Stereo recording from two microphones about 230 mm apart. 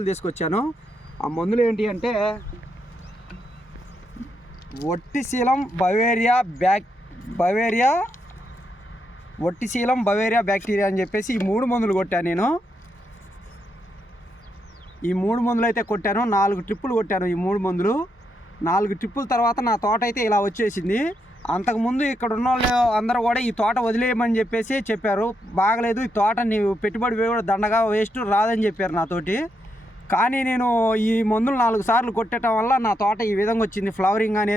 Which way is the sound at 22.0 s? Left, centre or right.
Left.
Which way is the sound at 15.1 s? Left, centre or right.
Centre.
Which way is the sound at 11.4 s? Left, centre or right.
Centre.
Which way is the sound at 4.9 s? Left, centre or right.
Left.